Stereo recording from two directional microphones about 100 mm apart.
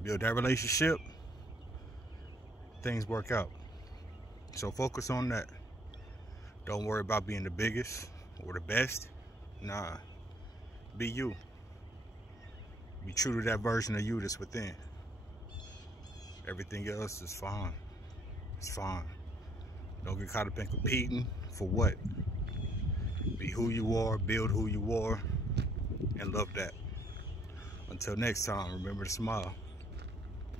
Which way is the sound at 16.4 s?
30° left (ahead or behind).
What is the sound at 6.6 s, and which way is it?
A man's voice, 30° left (ahead or behind).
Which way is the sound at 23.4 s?
35° left (ahead or behind).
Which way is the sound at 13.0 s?
35° left (ahead or behind).